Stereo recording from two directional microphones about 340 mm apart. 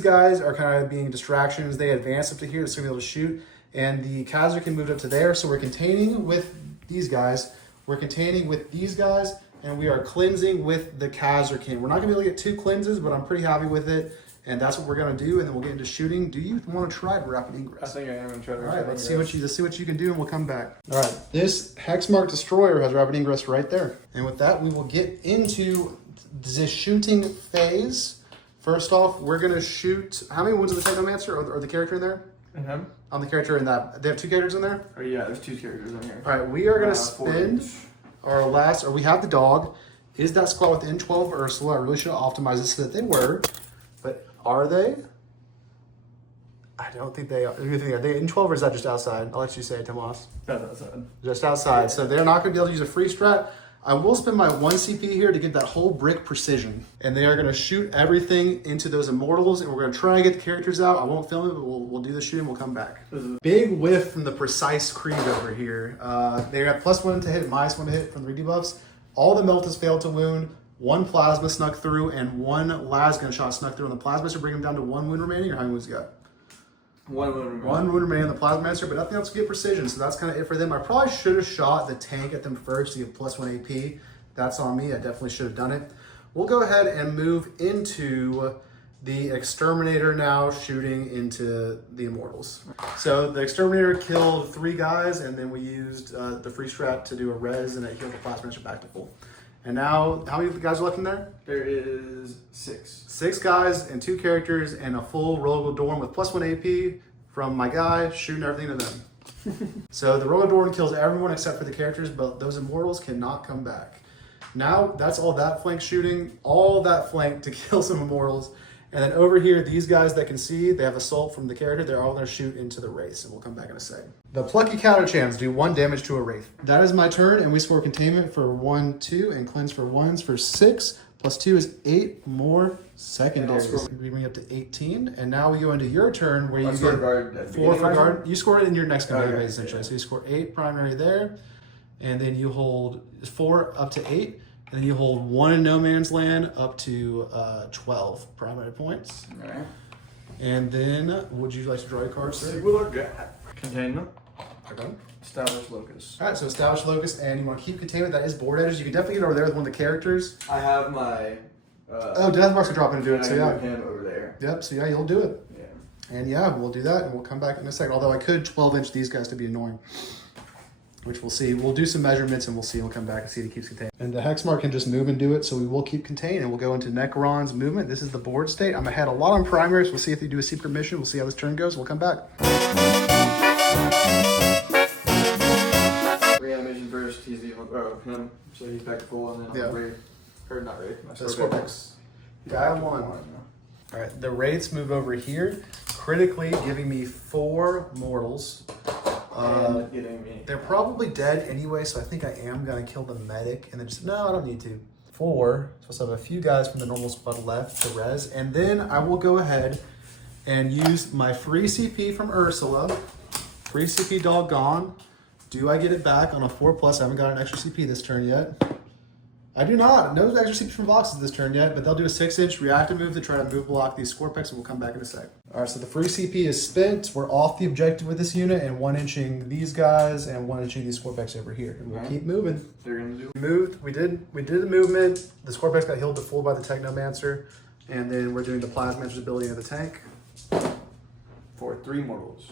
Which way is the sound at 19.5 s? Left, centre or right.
Centre.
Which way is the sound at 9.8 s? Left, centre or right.
Centre.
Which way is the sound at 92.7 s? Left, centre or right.
Centre.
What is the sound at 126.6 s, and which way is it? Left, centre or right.
Speech, centre.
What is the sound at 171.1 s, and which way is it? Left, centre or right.
Speech, centre.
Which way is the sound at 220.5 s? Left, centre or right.
Centre.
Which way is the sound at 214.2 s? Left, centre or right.
Centre.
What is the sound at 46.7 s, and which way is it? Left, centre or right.
Speech, centre.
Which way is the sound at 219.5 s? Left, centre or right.
Centre.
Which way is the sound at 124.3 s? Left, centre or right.
Centre.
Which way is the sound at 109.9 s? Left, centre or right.
Centre.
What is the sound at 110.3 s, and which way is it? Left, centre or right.
Speech, centre.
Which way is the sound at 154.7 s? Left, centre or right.
Right.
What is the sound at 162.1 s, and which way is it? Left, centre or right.
Speech, centre.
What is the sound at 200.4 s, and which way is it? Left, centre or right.
Speech, centre.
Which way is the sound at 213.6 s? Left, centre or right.
Centre.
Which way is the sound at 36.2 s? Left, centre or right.
Centre.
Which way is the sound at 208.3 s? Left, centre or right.
Centre.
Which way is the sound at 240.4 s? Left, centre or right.
Centre.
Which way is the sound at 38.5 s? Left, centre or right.
Centre.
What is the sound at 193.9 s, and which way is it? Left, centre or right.
Speech, centre.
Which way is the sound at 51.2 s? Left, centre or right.
Centre.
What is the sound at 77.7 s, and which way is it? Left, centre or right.
Speech, centre.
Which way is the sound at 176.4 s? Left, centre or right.
Centre.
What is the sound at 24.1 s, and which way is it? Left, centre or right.
Speech, centre.